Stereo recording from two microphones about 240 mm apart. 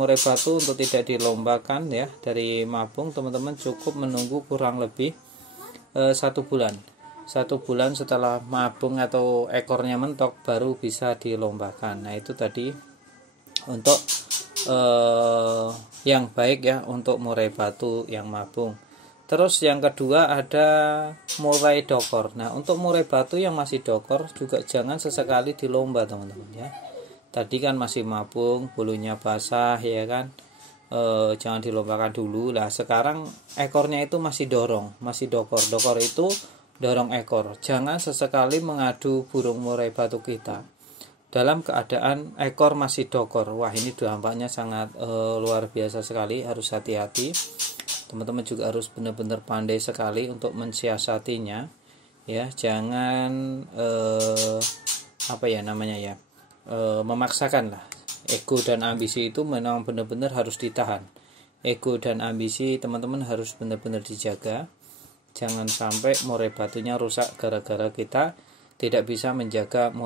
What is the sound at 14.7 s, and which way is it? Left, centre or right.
Speech, right.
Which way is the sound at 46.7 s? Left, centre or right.
Right.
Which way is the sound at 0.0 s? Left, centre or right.
Right.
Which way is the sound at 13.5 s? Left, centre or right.
Right.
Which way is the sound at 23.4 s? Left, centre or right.
Right.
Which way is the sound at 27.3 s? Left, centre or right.
Right.